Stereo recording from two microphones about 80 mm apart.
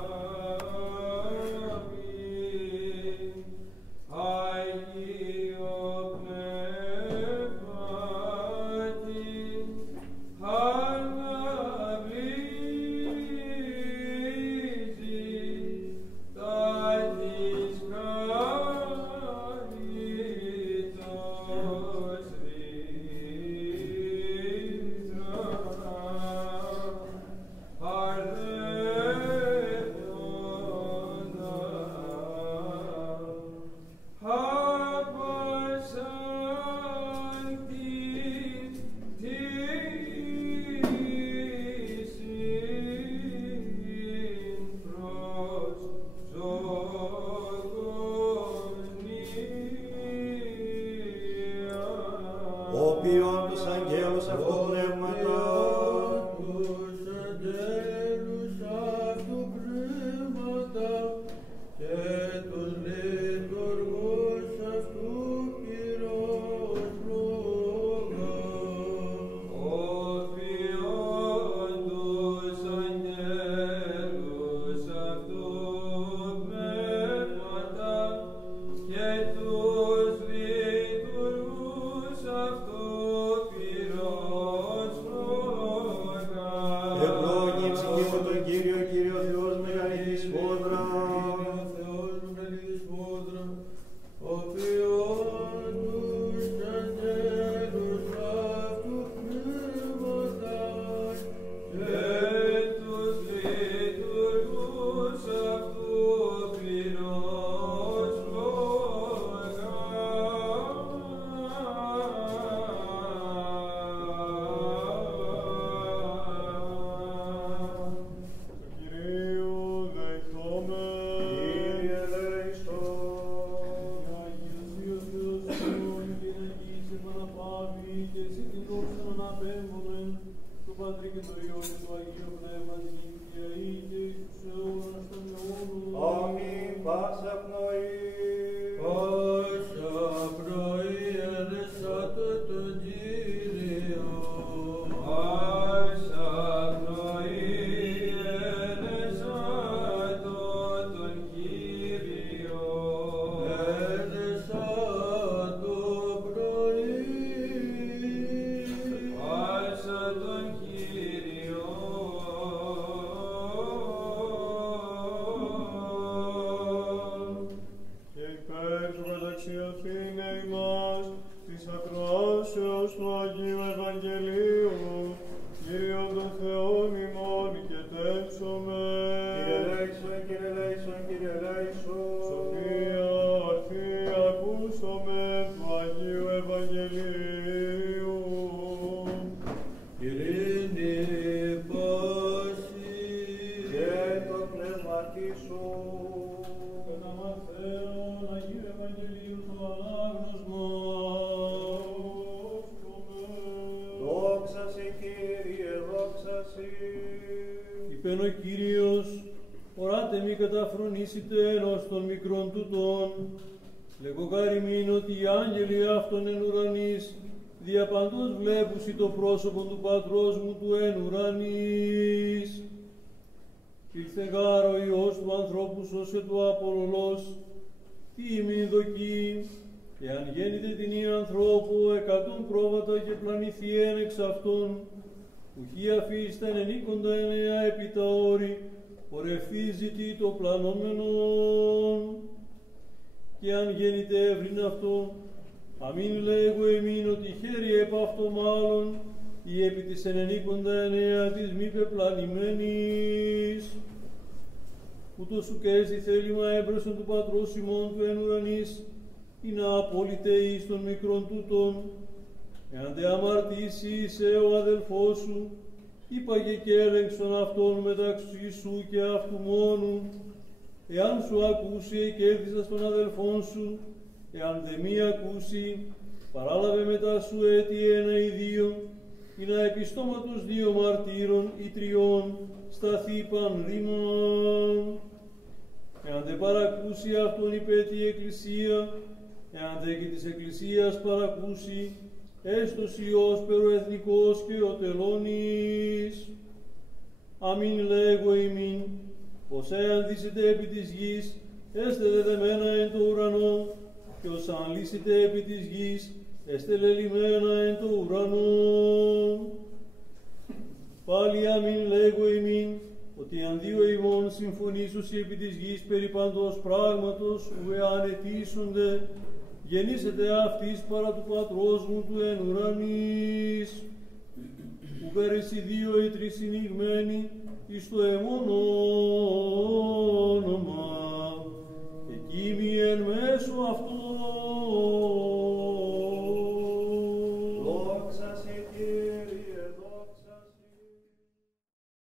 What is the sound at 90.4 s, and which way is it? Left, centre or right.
Mantra, right.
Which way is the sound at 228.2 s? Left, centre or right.
Left.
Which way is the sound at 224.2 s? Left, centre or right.
Left.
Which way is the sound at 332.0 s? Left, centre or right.
Left.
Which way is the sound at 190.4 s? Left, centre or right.
Right.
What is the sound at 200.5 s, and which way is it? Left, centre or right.
Mantra, left.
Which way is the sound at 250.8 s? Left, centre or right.
Left.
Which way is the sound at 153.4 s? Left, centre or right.
Right.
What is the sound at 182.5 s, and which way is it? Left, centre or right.
Mantra, left.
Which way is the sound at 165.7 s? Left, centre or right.
Centre.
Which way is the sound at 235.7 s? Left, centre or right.
Left.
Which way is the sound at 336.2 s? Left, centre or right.
Right.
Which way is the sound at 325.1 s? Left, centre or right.
Left.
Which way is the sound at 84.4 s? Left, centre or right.
Centre.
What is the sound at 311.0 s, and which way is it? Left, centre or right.
A man's voice, left.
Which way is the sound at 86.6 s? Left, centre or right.
Right.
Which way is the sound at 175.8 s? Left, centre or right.
Left.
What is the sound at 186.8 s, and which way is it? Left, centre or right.
Chant, left.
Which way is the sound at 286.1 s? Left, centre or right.
Left.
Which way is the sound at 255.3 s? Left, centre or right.
Left.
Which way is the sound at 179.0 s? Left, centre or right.
Left.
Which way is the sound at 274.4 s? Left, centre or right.
Left.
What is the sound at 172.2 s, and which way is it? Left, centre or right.
Mantra, left.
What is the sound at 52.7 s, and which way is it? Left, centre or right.
Mantra, right.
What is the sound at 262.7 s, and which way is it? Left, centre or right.
A man's voice, left.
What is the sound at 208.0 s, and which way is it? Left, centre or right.
Speech, left.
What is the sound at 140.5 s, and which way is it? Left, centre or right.
Chant, right.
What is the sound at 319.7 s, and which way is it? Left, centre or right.
A man's voice, left.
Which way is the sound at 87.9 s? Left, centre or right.
Right.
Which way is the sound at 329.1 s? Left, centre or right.
Left.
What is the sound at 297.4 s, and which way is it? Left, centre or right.
A man's voice, left.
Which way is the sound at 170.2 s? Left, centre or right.
Left.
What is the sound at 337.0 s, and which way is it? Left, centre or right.
Music, left.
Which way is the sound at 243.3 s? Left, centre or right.
Left.